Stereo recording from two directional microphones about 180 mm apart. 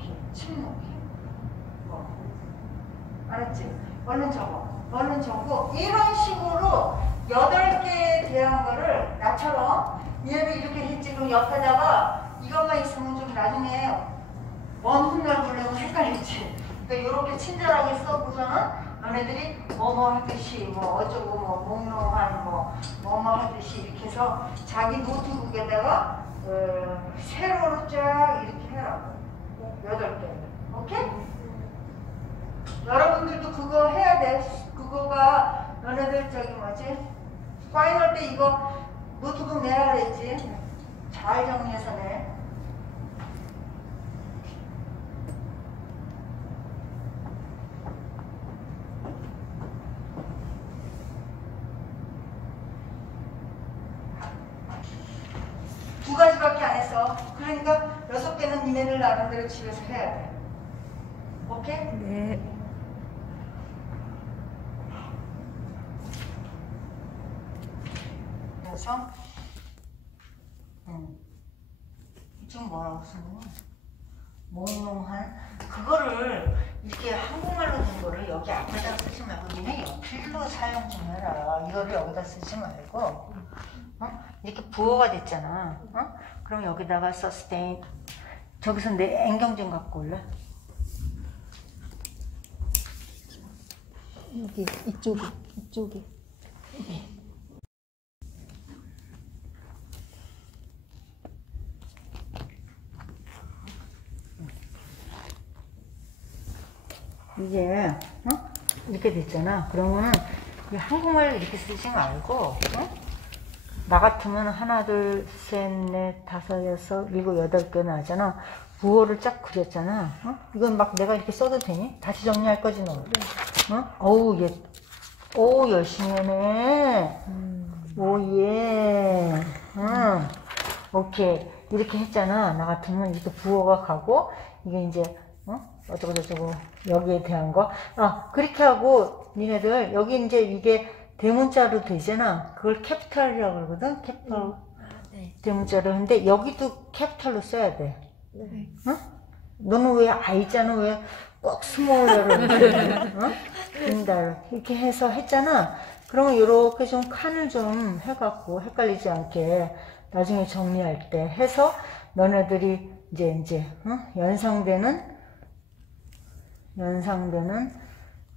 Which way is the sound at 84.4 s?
40° left (ahead or behind).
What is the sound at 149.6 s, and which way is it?
Speech, 20° left (ahead or behind).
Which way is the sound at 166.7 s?
20° left (ahead or behind).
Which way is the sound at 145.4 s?
25° left (ahead or behind).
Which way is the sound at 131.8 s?
25° left (ahead or behind).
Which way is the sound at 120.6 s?
20° left (ahead or behind).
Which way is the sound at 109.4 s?
55° left (ahead or behind).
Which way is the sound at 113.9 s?
25° left (ahead or behind).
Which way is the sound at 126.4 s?
30° left (ahead or behind).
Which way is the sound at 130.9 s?
25° left (ahead or behind).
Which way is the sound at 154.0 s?
20° left (ahead or behind).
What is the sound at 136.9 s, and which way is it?
Speech, 20° left (ahead or behind).